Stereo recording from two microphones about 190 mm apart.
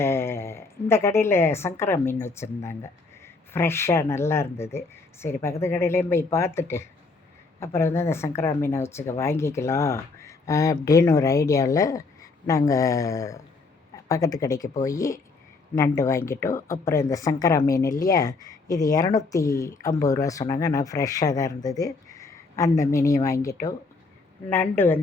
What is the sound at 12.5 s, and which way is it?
Speech, 15° left (ahead or behind).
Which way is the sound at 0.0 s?
15° left (ahead or behind).